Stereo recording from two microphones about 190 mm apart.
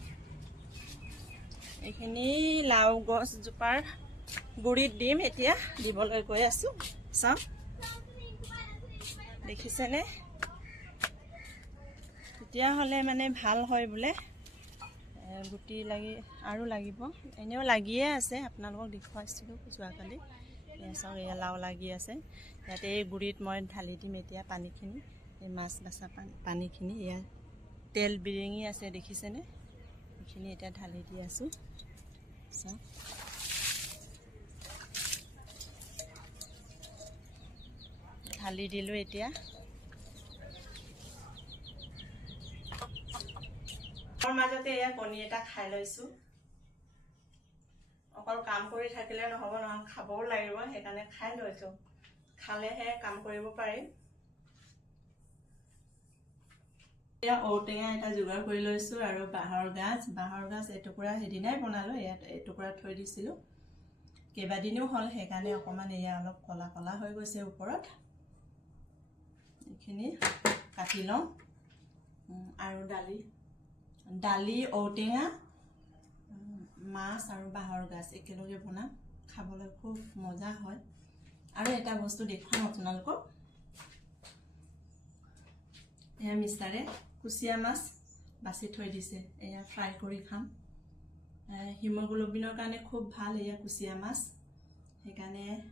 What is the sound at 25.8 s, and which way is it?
A woman's voice, 50° right (ahead or behind).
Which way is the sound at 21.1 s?
10° right (ahead or behind).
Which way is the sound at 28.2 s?
5° right (ahead or behind).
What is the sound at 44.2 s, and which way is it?
A woman's voice, centre (ahead or behind).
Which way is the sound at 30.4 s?
Centre (ahead or behind).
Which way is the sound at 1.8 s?
10° right (ahead or behind).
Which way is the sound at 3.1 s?
10° right (ahead or behind).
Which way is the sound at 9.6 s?
15° right (ahead or behind).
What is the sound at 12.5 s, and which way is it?
Speech, 35° right (ahead or behind).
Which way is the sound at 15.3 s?
10° right (ahead or behind).